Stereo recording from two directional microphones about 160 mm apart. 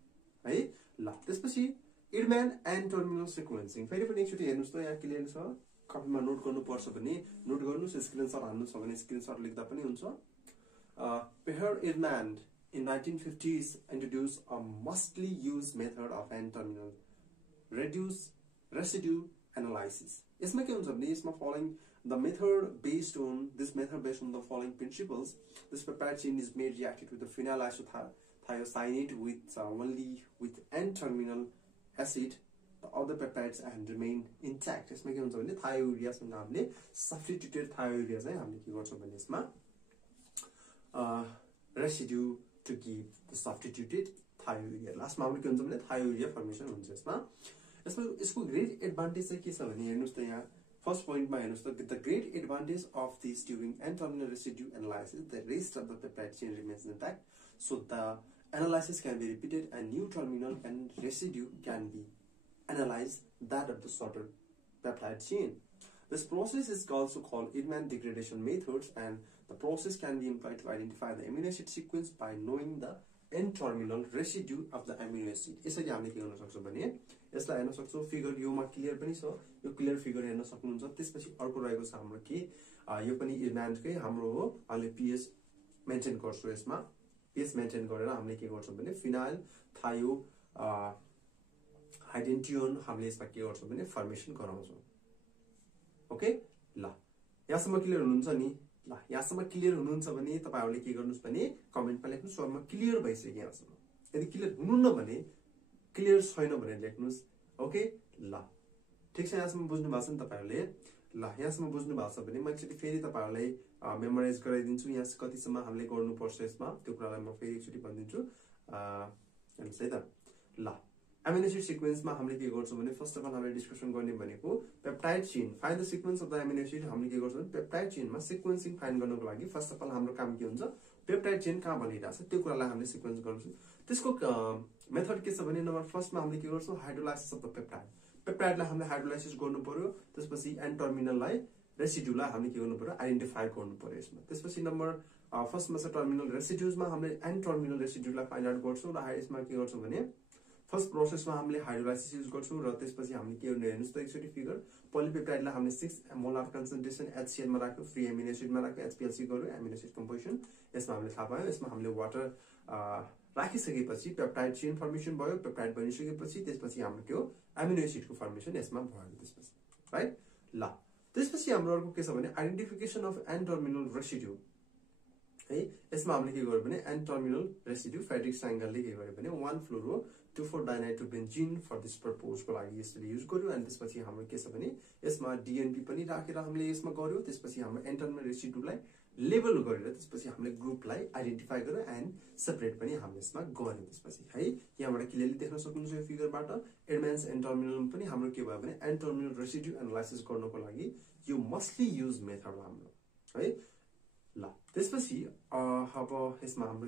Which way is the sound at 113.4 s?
5° right (ahead or behind).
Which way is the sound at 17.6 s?
35° right (ahead or behind).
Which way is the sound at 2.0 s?
25° right (ahead or behind).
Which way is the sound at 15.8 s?
40° right (ahead or behind).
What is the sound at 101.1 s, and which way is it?
Speech, 20° right (ahead or behind).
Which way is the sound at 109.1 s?
20° right (ahead or behind).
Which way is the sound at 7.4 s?
35° right (ahead or behind).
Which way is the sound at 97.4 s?
20° right (ahead or behind).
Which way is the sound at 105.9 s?
15° right (ahead or behind).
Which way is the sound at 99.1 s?
30° right (ahead or behind).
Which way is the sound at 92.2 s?
20° right (ahead or behind).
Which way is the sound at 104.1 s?
5° right (ahead or behind).